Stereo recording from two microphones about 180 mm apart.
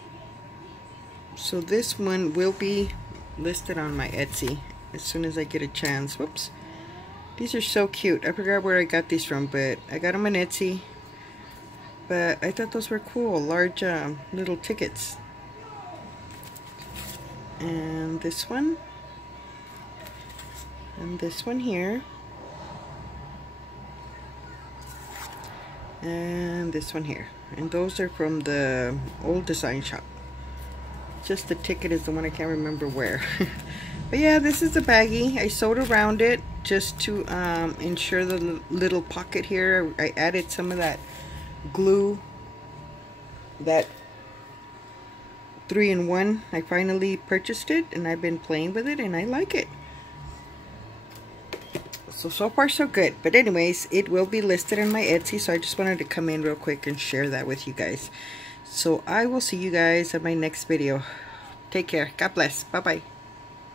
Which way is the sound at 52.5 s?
5° right (ahead or behind).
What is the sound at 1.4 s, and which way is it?
Speech, centre (ahead or behind).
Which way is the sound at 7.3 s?
Centre (ahead or behind).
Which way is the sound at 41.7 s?
20° left (ahead or behind).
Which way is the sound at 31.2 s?
5° right (ahead or behind).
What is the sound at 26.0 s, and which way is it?
Speech, centre (ahead or behind).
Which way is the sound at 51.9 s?
15° left (ahead or behind).